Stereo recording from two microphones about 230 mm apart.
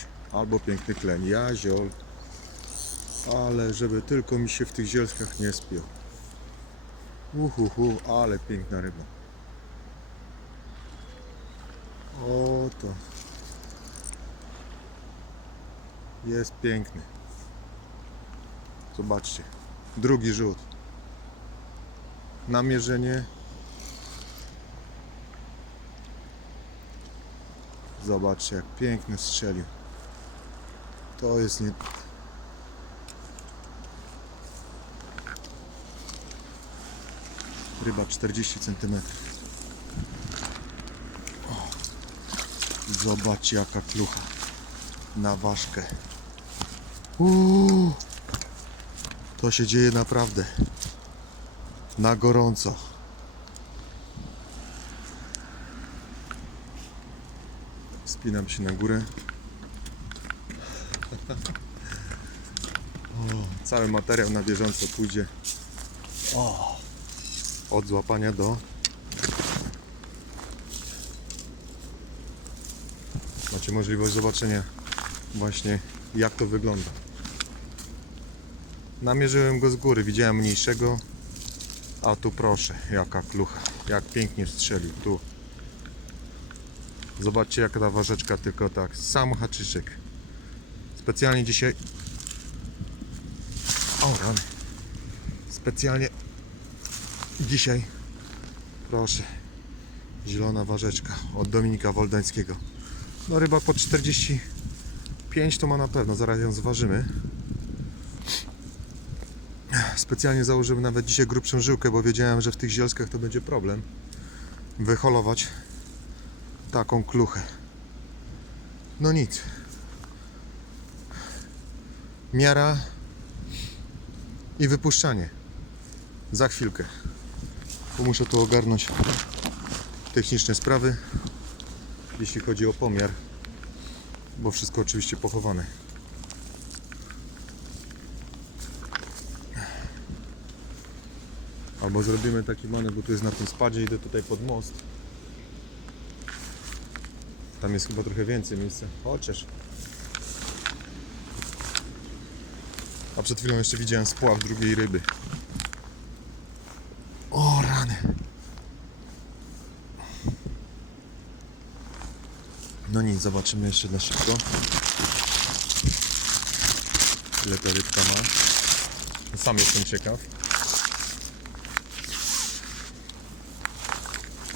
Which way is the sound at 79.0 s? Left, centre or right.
Left.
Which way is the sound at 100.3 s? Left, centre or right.
Left.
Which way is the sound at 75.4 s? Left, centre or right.
Left.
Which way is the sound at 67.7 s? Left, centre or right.
Left.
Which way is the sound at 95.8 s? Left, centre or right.
Left.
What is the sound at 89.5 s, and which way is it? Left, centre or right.
Speech, left.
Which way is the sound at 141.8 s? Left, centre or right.
Left.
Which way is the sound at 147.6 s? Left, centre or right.
Left.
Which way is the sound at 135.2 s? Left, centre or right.
Left.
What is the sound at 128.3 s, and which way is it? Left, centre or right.
Speech, left.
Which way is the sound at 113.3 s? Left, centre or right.
Left.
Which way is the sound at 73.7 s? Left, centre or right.
Left.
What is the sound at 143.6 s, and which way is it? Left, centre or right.
Speech, left.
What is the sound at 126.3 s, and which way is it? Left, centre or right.
Speech, left.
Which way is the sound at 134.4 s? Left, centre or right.
Left.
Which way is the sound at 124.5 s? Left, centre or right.
Left.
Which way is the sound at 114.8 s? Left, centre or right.
Left.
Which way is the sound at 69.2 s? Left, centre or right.
Right.